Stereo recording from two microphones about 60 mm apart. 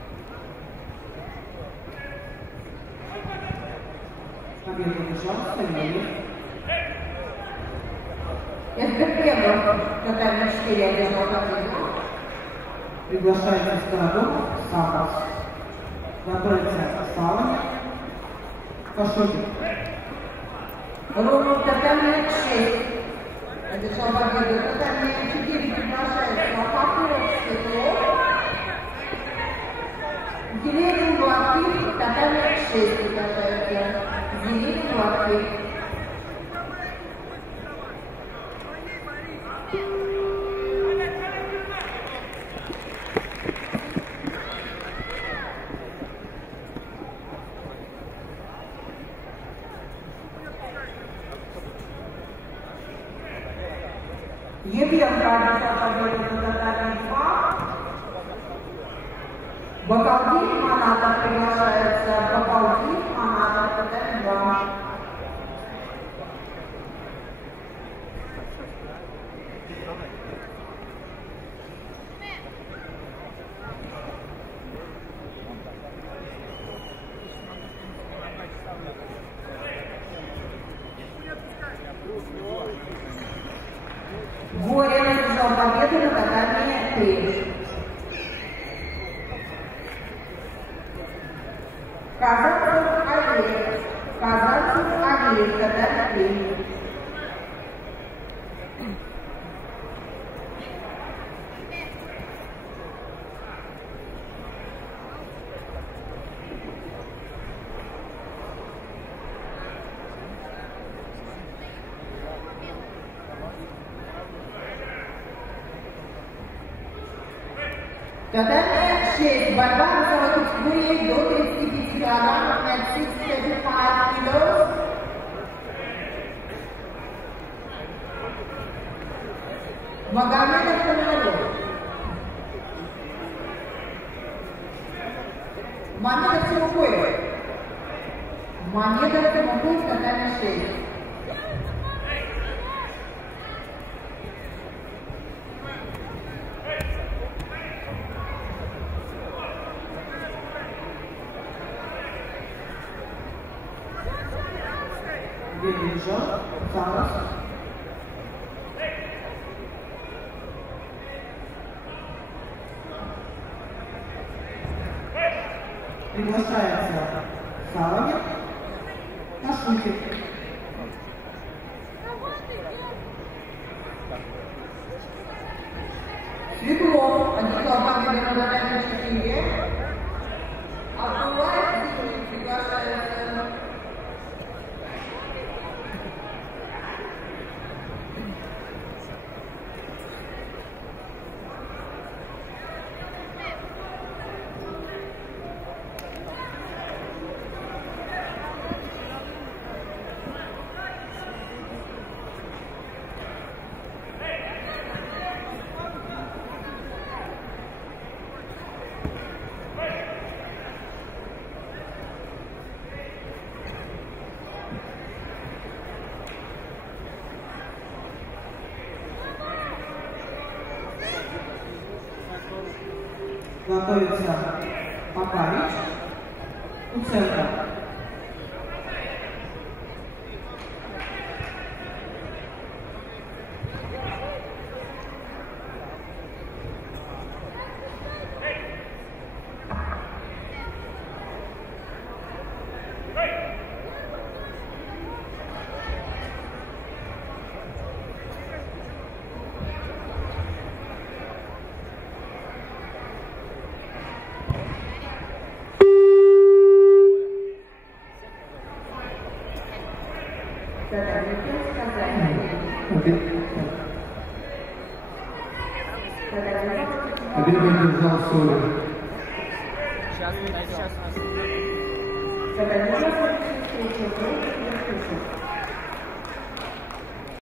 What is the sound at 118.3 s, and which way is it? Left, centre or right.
A woman's voice, left.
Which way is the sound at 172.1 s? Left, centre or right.
Right.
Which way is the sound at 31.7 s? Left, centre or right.
Left.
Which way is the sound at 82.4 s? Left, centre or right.
Left.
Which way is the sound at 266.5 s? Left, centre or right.
Left.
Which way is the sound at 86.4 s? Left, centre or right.
Left.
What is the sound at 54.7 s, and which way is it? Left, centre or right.
A woman's voice, left.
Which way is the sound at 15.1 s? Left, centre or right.
Left.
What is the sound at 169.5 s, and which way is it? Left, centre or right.
A man's voice, left.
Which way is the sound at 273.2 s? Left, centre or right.
Left.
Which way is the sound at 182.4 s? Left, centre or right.
Left.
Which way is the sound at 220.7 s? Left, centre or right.
Right.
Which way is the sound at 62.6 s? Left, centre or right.
Left.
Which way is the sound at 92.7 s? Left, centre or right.
Left.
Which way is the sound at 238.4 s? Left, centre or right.
Left.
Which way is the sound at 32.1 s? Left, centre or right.
Left.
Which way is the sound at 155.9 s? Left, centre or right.
Left.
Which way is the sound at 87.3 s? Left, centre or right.
Right.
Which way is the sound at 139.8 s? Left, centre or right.
Left.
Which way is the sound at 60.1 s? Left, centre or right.
Left.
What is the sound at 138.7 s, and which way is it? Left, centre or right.
A man's voice, left.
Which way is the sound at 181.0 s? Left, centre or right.
Left.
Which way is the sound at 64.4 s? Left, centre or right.
Left.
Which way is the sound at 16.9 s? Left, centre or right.
Left.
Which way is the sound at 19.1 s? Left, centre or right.
Left.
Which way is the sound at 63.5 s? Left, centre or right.
Left.